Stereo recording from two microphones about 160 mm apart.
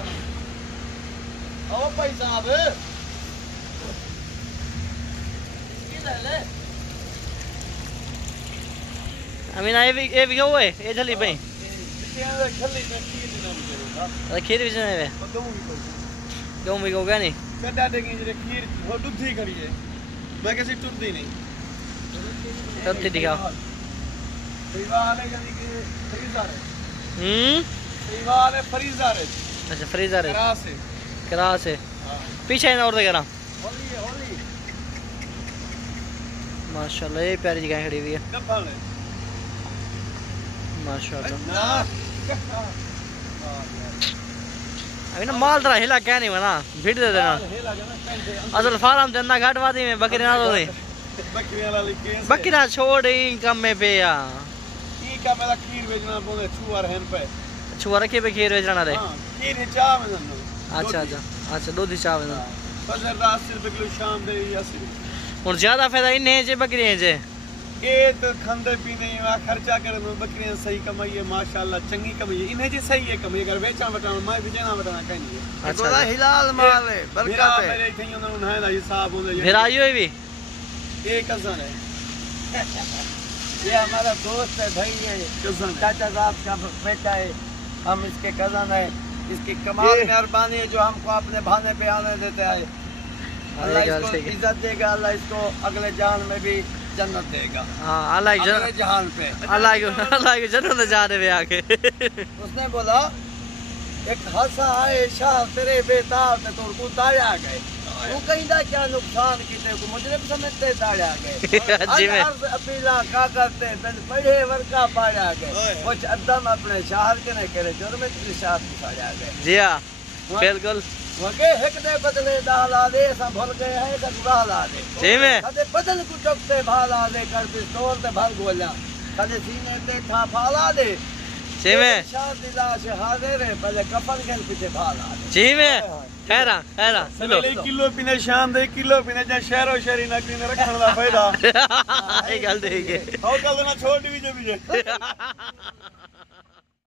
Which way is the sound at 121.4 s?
35° right (ahead or behind).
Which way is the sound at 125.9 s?
35° right (ahead or behind).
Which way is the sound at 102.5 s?
40° right (ahead or behind).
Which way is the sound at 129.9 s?
35° right (ahead or behind).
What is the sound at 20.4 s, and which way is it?
Speech, 90° right.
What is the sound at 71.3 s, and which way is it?
Speech, 50° right (ahead or behind).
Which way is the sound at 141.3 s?
Centre (ahead or behind).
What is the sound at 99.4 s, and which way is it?
A man's voice, centre (ahead or behind).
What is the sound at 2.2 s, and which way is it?
Speech, 90° right.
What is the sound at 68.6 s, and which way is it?
Speech, 50° right (ahead or behind).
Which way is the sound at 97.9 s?
15° left (ahead or behind).